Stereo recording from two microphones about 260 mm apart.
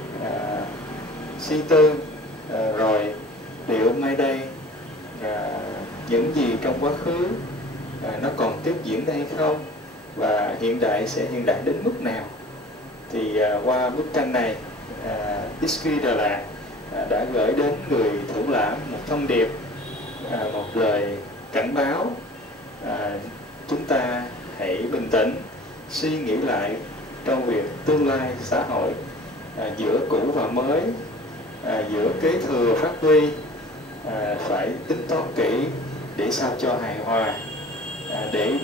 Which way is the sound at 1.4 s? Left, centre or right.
Centre.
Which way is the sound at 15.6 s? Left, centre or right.
Centre.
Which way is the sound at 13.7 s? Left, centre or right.
Centre.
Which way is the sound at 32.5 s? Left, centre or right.
Centre.